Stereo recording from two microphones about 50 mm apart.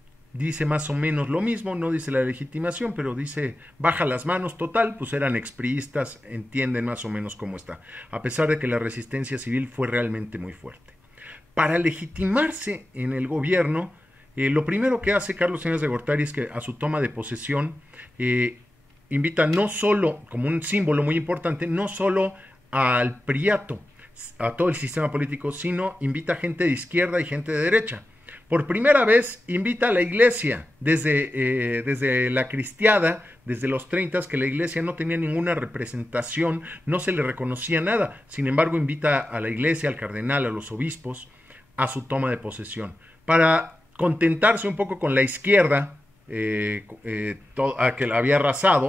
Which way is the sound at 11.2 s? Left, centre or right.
Right.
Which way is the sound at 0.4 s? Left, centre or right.
Right.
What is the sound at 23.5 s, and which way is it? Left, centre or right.
Speech, right.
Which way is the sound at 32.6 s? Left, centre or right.
Right.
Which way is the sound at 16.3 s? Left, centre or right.
Right.